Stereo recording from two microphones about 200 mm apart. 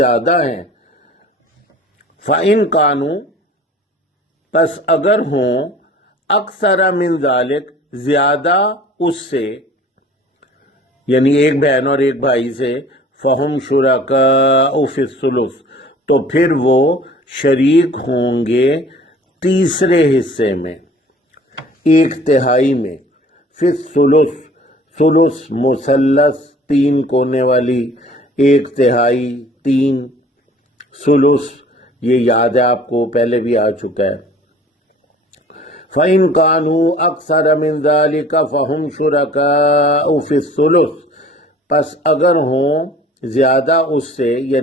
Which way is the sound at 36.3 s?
35° left (ahead or behind).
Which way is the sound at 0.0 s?
35° left (ahead or behind).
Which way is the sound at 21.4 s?
45° left (ahead or behind).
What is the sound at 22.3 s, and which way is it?
Speech, 35° left (ahead or behind).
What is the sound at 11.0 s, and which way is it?
A man's voice, 60° left (ahead or behind).